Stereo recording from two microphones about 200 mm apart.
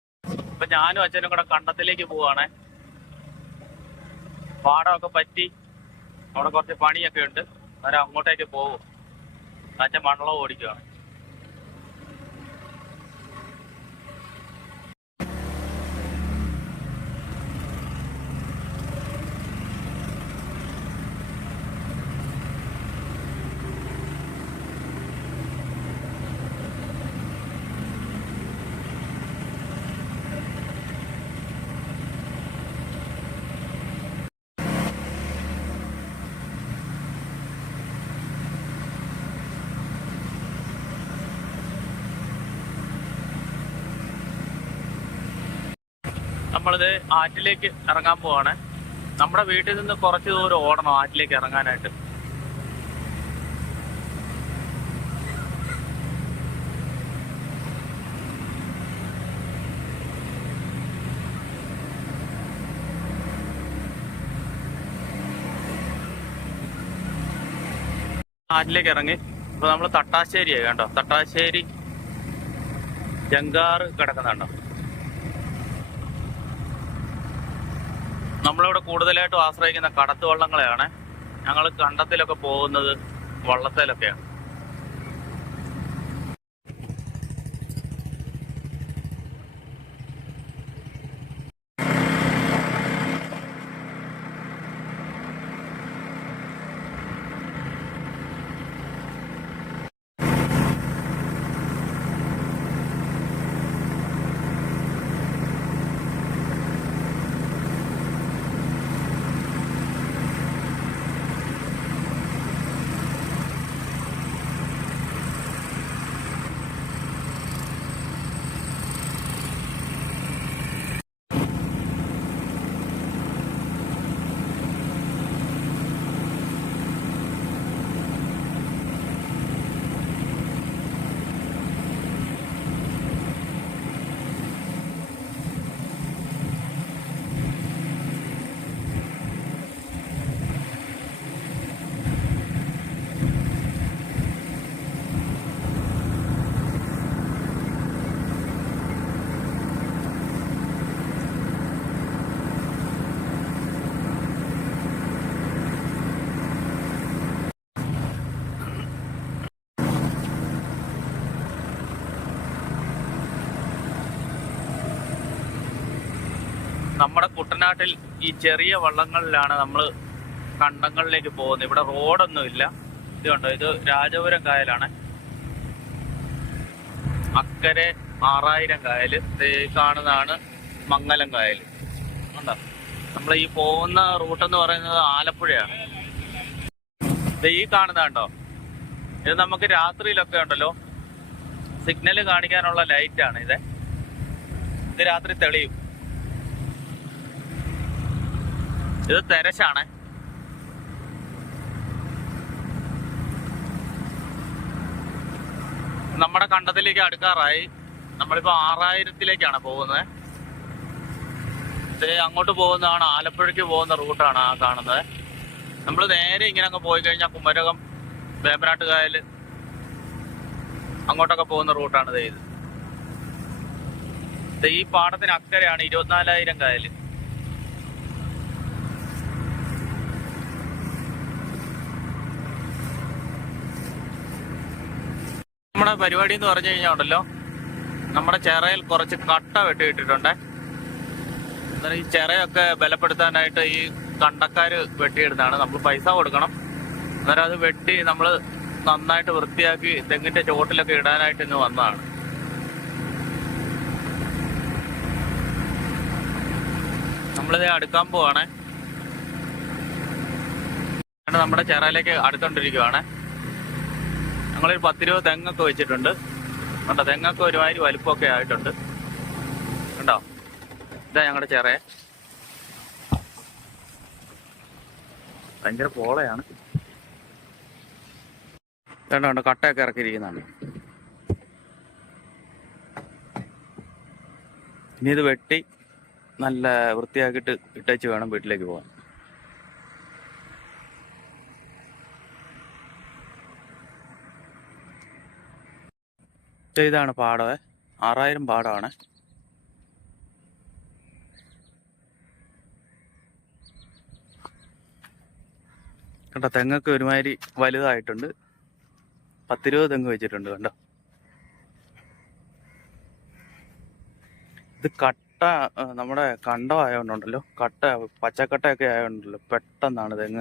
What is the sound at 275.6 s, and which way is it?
Speech, 40° left (ahead or behind).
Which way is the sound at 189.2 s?
5° right (ahead or behind).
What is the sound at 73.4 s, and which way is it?
Speech, 30° left (ahead or behind).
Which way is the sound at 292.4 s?
35° right (ahead or behind).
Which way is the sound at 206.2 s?
5° right (ahead or behind).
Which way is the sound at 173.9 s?
30° left (ahead or behind).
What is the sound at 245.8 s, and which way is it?
Speech, 30° left (ahead or behind).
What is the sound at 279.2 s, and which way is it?
Speech, 35° left (ahead or behind).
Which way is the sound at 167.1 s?
5° right (ahead or behind).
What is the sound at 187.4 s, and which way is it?
Speech, 5° right (ahead or behind).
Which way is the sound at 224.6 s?
30° left (ahead or behind).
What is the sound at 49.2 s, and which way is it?
A man's voice, 5° right (ahead or behind).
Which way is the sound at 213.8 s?
5° right (ahead or behind).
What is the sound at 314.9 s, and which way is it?
Speech, centre (ahead or behind).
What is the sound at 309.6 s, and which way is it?
Speech, centre (ahead or behind).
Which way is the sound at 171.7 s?
30° left (ahead or behind).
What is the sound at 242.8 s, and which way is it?
Speech, 30° left (ahead or behind).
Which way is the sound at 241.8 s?
Centre (ahead or behind).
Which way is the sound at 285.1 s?
5° right (ahead or behind).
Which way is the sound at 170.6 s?
5° right (ahead or behind).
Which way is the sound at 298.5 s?
35° left (ahead or behind).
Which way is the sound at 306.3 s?
35° left (ahead or behind).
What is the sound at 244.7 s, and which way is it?
Speech, centre (ahead or behind).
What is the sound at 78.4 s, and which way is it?
Speech, 5° right (ahead or behind).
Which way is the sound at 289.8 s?
20° right (ahead or behind).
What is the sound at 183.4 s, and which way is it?
Speech, 25° left (ahead or behind).